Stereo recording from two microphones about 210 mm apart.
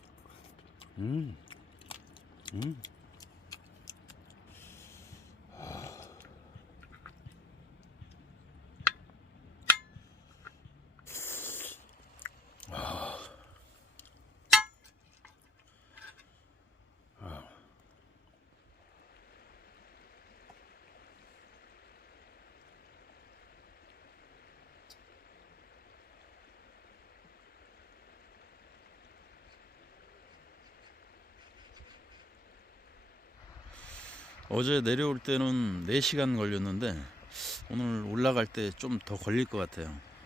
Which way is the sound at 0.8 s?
25° left (ahead or behind).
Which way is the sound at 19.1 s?
50° left (ahead or behind).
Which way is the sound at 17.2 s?
5° left (ahead or behind).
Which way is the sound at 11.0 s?
10° left (ahead or behind).